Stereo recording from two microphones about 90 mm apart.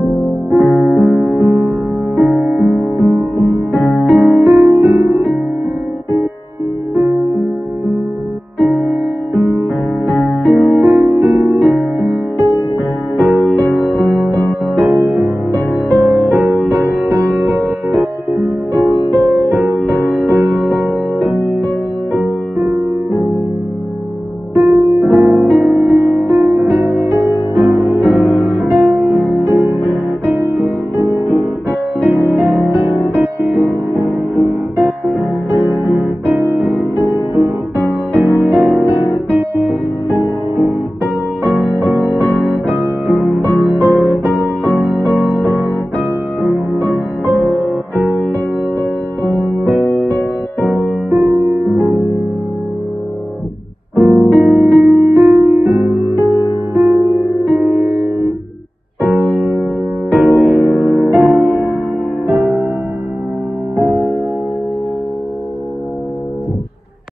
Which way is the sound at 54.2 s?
Centre (ahead or behind).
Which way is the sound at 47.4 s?
20° right (ahead or behind).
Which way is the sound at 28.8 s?
30° right (ahead or behind).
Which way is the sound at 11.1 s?
40° right (ahead or behind).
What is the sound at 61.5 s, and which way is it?
Music, 30° right (ahead or behind).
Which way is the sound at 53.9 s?
15° right (ahead or behind).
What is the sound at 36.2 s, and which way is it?
Music, 15° right (ahead or behind).